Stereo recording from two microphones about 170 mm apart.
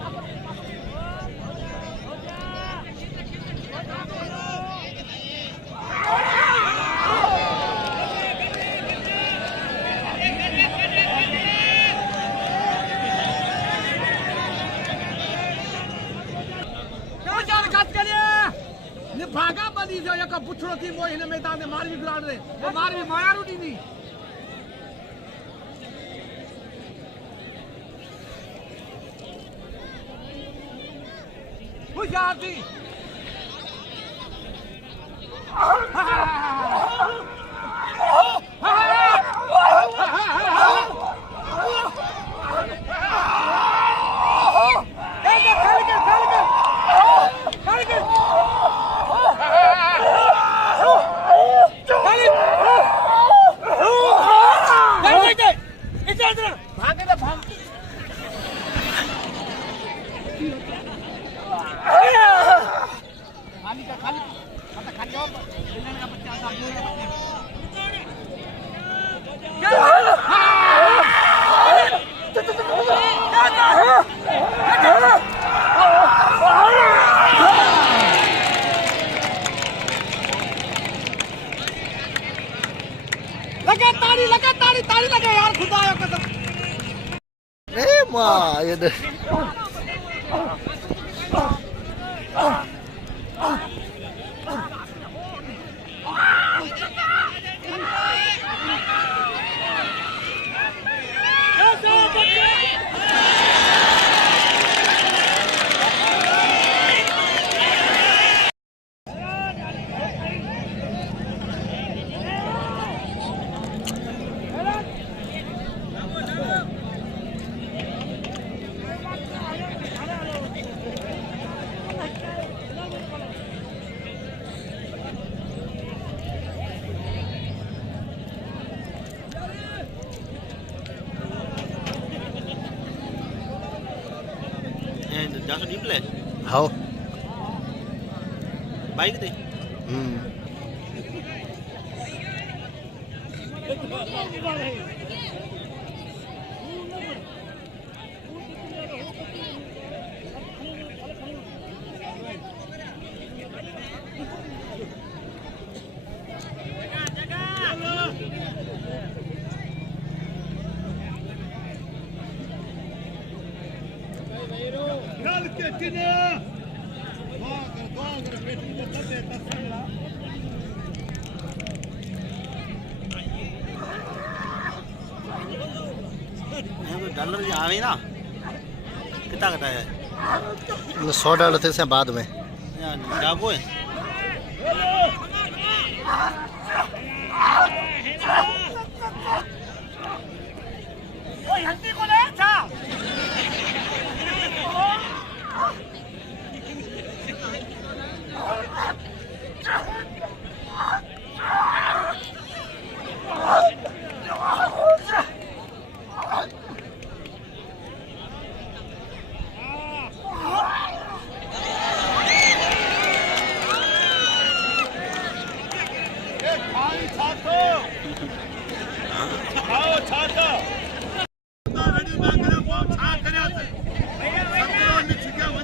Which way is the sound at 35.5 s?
25° right (ahead or behind).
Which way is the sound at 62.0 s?
60° right (ahead or behind).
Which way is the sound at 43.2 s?
25° right (ahead or behind).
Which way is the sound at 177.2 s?
35° right (ahead or behind).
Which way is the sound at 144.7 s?
55° right (ahead or behind).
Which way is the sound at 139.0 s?
35° right (ahead or behind).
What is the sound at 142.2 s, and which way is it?
Vehicle, 75° right (ahead or behind).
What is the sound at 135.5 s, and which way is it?
Speech, 35° right (ahead or behind).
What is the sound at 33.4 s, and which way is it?
Vehicle, 70° right (ahead or behind).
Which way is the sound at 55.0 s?
65° right (ahead or behind).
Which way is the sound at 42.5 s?
5° right (ahead or behind).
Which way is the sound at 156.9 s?
20° right (ahead or behind).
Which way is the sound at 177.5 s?
35° right (ahead or behind).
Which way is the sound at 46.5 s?
30° right (ahead or behind).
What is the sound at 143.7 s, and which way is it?
Speech, 20° right (ahead or behind).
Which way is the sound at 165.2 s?
70° right (ahead or behind).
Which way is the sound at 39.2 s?
15° right (ahead or behind).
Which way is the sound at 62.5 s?
45° right (ahead or behind).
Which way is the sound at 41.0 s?
20° right (ahead or behind).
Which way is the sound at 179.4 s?
35° right (ahead or behind).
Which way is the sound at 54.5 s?
Centre (ahead or behind).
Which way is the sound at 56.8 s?
30° left (ahead or behind).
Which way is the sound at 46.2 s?
10° right (ahead or behind).